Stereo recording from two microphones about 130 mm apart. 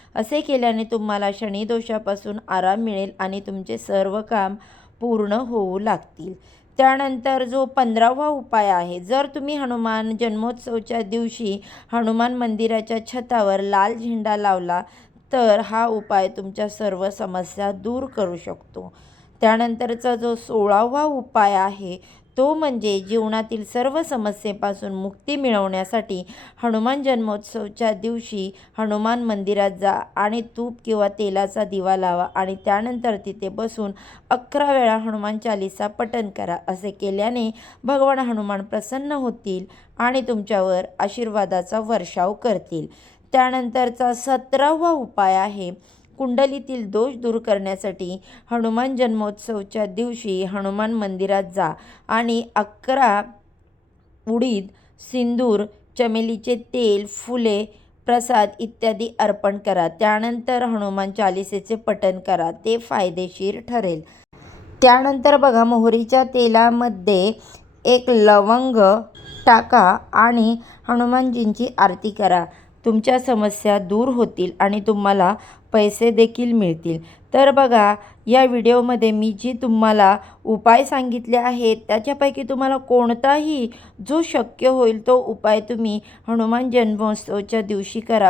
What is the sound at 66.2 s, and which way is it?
A woman's voice, 25° left (ahead or behind).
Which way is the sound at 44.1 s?
20° left (ahead or behind).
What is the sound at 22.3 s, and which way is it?
A woman's voice, 10° left (ahead or behind).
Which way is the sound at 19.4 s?
20° left (ahead or behind).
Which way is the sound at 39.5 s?
20° left (ahead or behind).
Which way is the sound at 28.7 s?
10° left (ahead or behind).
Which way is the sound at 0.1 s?
15° left (ahead or behind).